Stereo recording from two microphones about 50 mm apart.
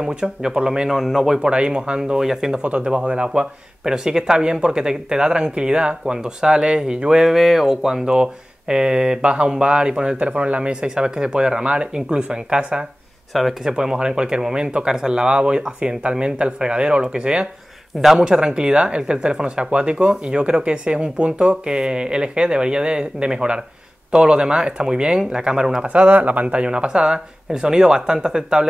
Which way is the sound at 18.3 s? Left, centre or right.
Centre.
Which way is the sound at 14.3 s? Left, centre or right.
Centre.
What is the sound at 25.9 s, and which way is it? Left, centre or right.
Speech, right.